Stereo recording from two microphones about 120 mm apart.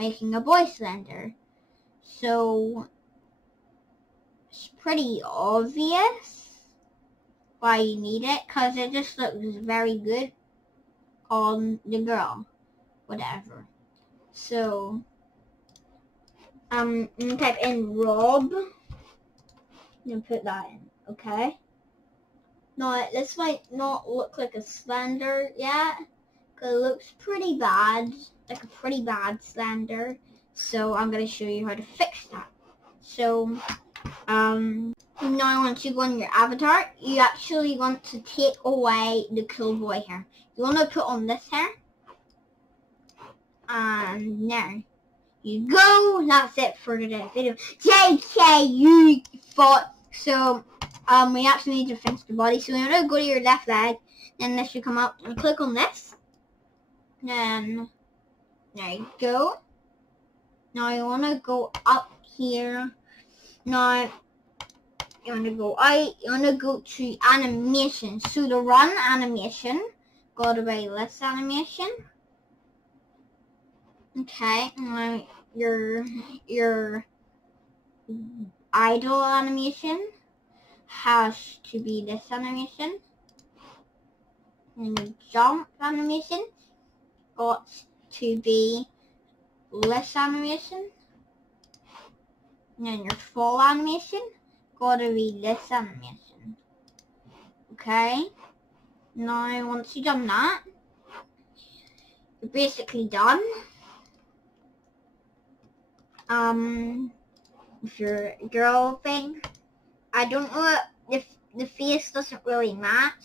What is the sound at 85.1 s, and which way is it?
Speech, 15° left (ahead or behind).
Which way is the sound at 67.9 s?
10° left (ahead or behind).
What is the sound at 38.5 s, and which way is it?
Speech, centre (ahead or behind).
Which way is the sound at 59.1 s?
15° left (ahead or behind).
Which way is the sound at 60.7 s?
10° left (ahead or behind).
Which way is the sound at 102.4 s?
10° left (ahead or behind).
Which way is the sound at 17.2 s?
15° left (ahead or behind).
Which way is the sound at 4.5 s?
15° left (ahead or behind).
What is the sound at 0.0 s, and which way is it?
A woman's voice, 10° left (ahead or behind).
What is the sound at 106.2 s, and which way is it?
Speech, 5° left (ahead or behind).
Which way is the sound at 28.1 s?
10° left (ahead or behind).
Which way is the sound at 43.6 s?
5° left (ahead or behind).